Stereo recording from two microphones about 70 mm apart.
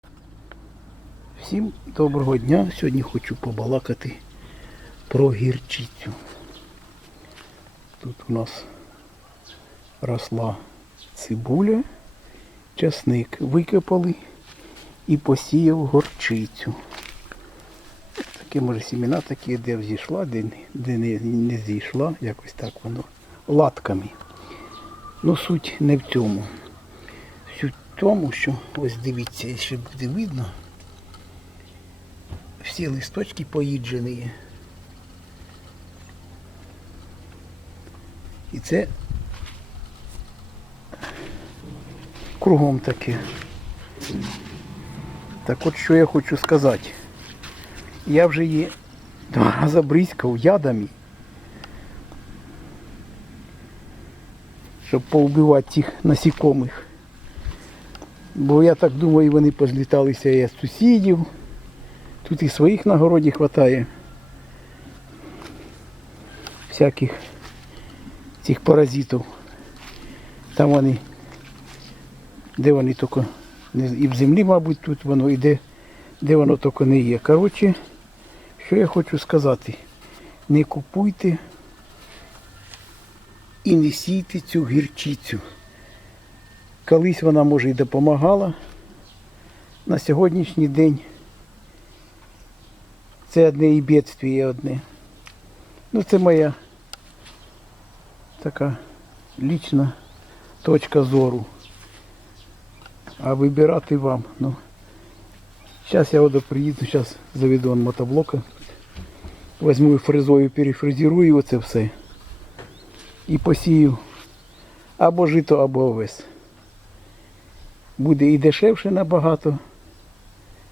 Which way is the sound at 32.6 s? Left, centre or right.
Centre.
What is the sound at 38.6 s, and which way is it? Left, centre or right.
Speech, centre.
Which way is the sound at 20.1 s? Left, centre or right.
Centre.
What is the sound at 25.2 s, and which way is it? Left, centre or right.
Speech, right.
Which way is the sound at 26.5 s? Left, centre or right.
Centre.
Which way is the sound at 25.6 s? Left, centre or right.
Centre.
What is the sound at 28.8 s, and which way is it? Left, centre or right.
Speech, centre.